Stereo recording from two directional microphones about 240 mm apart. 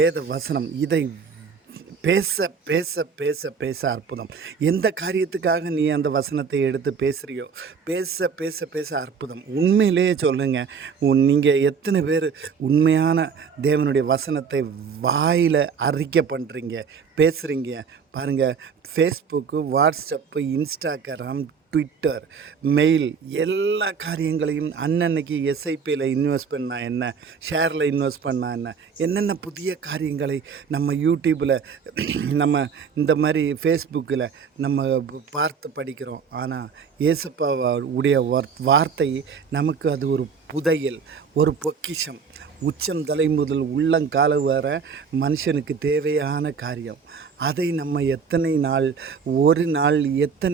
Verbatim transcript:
வேத வசனம் இதை பேச பேச பேச பேச அற்புதம். எந்த காரியத்துக்காக நீ அந்த வசனத்தை எடுத்து பேசுகிறியோ பேச பேச பேச அற்புதம். உண்மையிலேயே சொல்லுங்கள், உன் நீங்கள் எத்தனை பேர் உண்மையான தேவனுடைய வசனத்தை வாயில் அறிக்கை பண்ணுறீங்க, பேசுகிறீங்க பாருங்கள். Facebook, WhatsApp, Instagram, Twitter, mail எல்லா காரியங்களையும் அன்னன்னைக்கு எஸ்ஐபியில் இன்வெஸ்ட் பண்ணால் என்ன, ஷேரில் இன்வெஸ்ட் பண்ணால் என்ன, என்னென்ன புதிய காரியங்களை நம்ம யூடியூப்பில் நம்ம இந்த மாதிரி ஃபேஸ்புக்கில் நம்ம பார்த்து படிக்கிறோம். ஆனால் ஏசப்பா உடைய வார்த்தை நமக்கு அது ஒரு புதையல், ஒரு பொக்கிஷம். உச்சம் தலை முதல் உள்ளங்கால வர மனுஷனுக்கு தேவையான காரியம். அதை நம்ம எத்தனை நாள், ஒரு நாள் எத்தனை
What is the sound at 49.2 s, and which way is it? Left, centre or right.
Speech, right.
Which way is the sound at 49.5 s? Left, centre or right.
Right.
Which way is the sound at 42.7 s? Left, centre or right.
Right.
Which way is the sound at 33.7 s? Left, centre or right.
Right.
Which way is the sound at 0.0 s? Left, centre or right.
Right.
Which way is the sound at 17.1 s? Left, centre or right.
Right.